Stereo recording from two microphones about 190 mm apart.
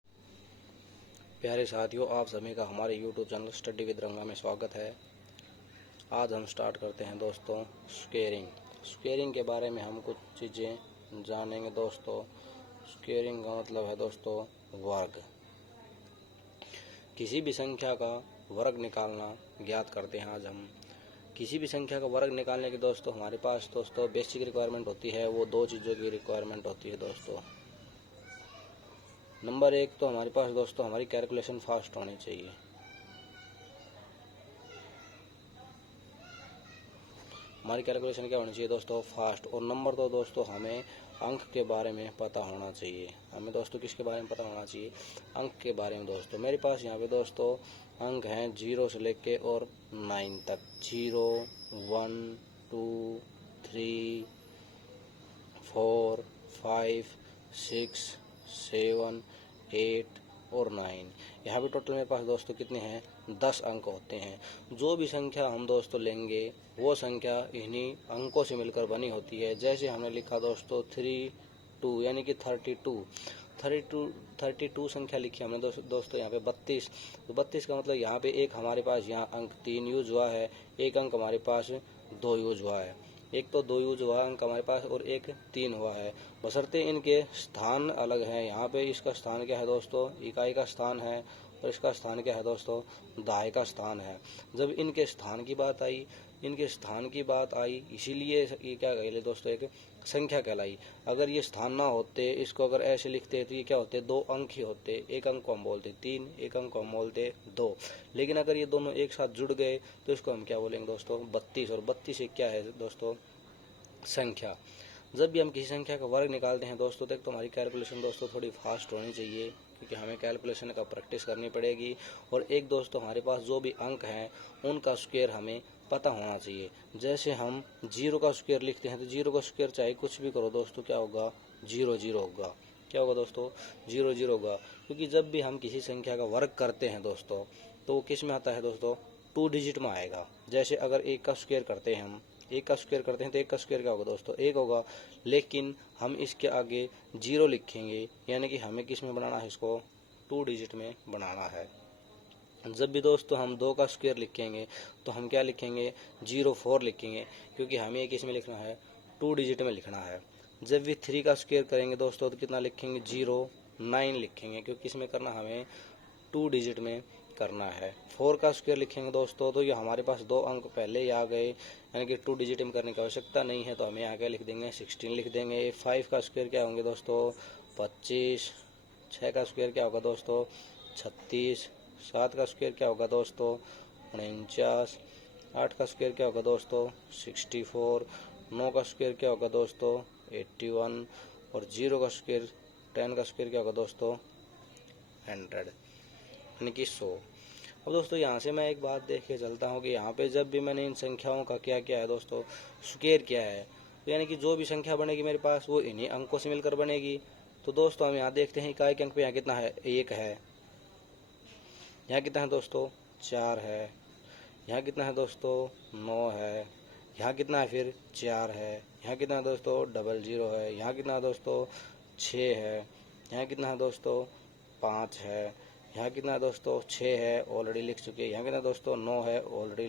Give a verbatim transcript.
प्यारे साथियों, आप सभी का हमारे यूट्यूब चैनल स्टडी विद रंगा में स्वागत है। आज हम स्टार्ट करते हैं दोस्तों स्क्वेयरिंग। स्क्वेयरिंग के बारे में हम कुछ चीज़ें जानेंगे दोस्तों। स्क्वेयरिंग का मतलब है दोस्तों वर्ग। किसी भी संख्या का वर्ग निकालना ज्ञात करते हैं आज हम। किसी भी संख्या का वर्ग निकालने के दोस्तों हमारे पास दोस्तों बेसिक रिक्वायरमेंट होती है, वो दो चीज़ों की रिक्वायरमेंट होती है दोस्तों। नंबर एक तो हमारे पास दोस्तों हमारी कैलकुलेशन फास्ट होनी चाहिए। हमारी कैलकुलेशन क्या होनी चाहिए दोस्तों? फास्ट। और नंबर दो दोस्तों हमें अंक के बारे में पता होना चाहिए। हमें दोस्तों किसके बारे में पता होना चाहिए? अंक के बारे में दोस्तों। मेरे पास यहाँ पे दोस्तों अंक हैं जीरो से लेके और नाइन तक। Zero, one, to, three, four, five, six, seven, eight और नाइन। यहाँ पे टोटल मेरे पास दोस्तों कितने हैं? दस अंक होते हैं। जो भी संख्या हम दोस्तों लेंगे वो संख्या इन्हीं अंकों से मिलकर बनी होती है। जैसे हमने लिखा दोस्तों थ्री टू यानी कि thirty two thirty two thirty two संख्या लिखी हमने दोस्तों दोस्तों यहाँ पे बत्तीस। तो बत्तीस का मतलब यहाँ पे एक हमारे पास यहाँ अंक तीन यूज हुआ है, एक अंक हमारे पास दो यूज हुआ है। एक तो दो यूज हुआ अंक हमारे पास और एक तीन हुआ है, बशर्ते इनके स्थान अलग हैं। यहाँ पे इसका स्थान क्या है दोस्तों? इकाई का स्थान है और इसका स्थान क्या है दोस्तों? दहाई का स्थान है। जब इनके स्थान की बात आई इनके स्थान की बात आई इसीलिए ये क्या कहले दोस्तों एक संख्या कहलाई। अगर ये स्थान ना होते, इसको अगर ऐसे लिखते तो ये क्या होते? दो अंक ही होते। एक अंक को हम बोलते तीन, एक अंक को हम बोलते दो। लेकिन अगर ये दोनों एक साथ जुड़ गए तो इसको हम क्या बोलेंगे दोस्तों? बत्तीस। और बत्तीस एक क्या है दोस्तों? संख्या। जब भी हम किसी संख्या का वर्ग निकालते हैं दोस्तों तक तो हमारी कैलकुलेशन दोस्तों थोड़ी फास्ट होनी चाहिए, क्योंकि हमें कैलकुलेशन का प्रैक्टिस करनी पड़ेगी। और एक दोस्तों हमारे पास जो भी अंक हैं उनका स्क्वायर हमें पता होना चाहिए। जैसे हम जीरो का स्क्वायर लिखते हैं तो जीरो का स्क्वायर चाहे कुछ भी करो दोस्तों क्या होगा? जीरो जीरो होगा। क्या होगा दोस्तों? जीरो जीरो होगा। क्योंकि जब भी हम किसी संख्या का वर्ग करते हैं दोस्तों तो वो किस में आता है दोस्तों? टू डिजिट में आएगा। जैसे अगर एक का स्क्वायर करते हैं हम एक का स्क्वायर करते हैं तो एक का स्क्वायर क्या होगा दोस्तों? एक होगा। लेकिन हम इसके आगे जीरो लिखेंगे यानी कि हमें किस में बनाना है? इसको टू डिजिट में बनाना है। जब भी दोस्तों हम दो का स्क्वायर लिखेंगे तो हम क्या लिखेंगे? जीरो फोर लिखेंगे, क्योंकि हमें किस में लिखना है? टू डिजिट में लिखना है। जब भी थ्री का स्क्वायर करेंगे दोस्तों तो कितना लिखेंगे? जीरो नाइन लिखेंगे, क्योंकि इसमें करना हमें टू डिजिट में करना है। फोर का स्क्वायर लिखेंगे दोस्तों तो ये हमारे पास दो अंक पहले ही आ गए, यानी कि टू डिजिट में करने की आवश्यकता नहीं है, तो हमें आगे लिख देंगे सिक्सटीन लिख देंगे। फाइव का स्क्वायर क्या होंगे दोस्तों? पच्चीस। छः का स्क्वायर क्या होगा दोस्तों? छत्तीस। सात का स्क्वायर क्या होगा दोस्तों? उनचास। आठ का स्क्वायर क्या होगा दोस्तों? Sixty four. नौ का स्क्वायर क्या होगा दोस्तों? Eighty one. और जीरो का स्क्वायर टेन का स्क्वायर क्या होगा दोस्तों? हंड्रेड यानी कि सौ। अब दोस्तों यहाँ से मैं एक बात देख के चलता हूँ कि यहाँ पे जब भी मैंने इन संख्याओं का क्या क्या है दोस्तों स्क्वायर किया है, तो यानी कि जो भी संख्या बनेगी मेरे पास वो इन्हीं अंकों से मिलकर बनेगी। तो दोस्तों हम यहाँ देखते हैं इकाई के अंक पे यहाँ कितना है? एक है। यहाँ कितना है दोस्तों? चार है। यहाँ कितना है दोस्तों? नौ है। यहाँ कितना है फिर? चार है। यहाँ कितना है दोस्तों? डबल जीरो है। यहाँ कितना है दोस्तों? छः है। यहाँ कितना है दोस्तों? पाँच है। यहाँ कितना दोस्तों? छः है, ऑलरेडी लिख चुके हैं। यहाँ कितना दोस्तों? नौ है, ऑलरेडी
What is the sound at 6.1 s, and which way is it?
Speech, 40° left (ahead or behind).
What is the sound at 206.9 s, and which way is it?
Speech, 35° left (ahead or behind).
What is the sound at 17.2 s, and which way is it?
Speech, 35° left (ahead or behind).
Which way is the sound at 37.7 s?
35° left (ahead or behind).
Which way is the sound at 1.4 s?
40° left (ahead or behind).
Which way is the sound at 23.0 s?
35° left (ahead or behind).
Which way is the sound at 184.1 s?
30° left (ahead or behind).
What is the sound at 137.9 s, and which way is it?
Speech, 35° left (ahead or behind).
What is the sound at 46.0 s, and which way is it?
A man's voice, 35° left (ahead or behind).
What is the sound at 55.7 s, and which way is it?
A man's voice, 30° left (ahead or behind).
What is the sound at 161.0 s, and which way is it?
A man's voice, 40° left (ahead or behind).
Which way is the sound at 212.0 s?
40° left (ahead or behind).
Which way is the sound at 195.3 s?
45° left (ahead or behind).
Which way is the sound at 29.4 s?
30° left (ahead or behind).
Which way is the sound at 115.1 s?
35° left (ahead or behind).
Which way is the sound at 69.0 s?
35° left (ahead or behind).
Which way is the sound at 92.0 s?
30° left (ahead or behind).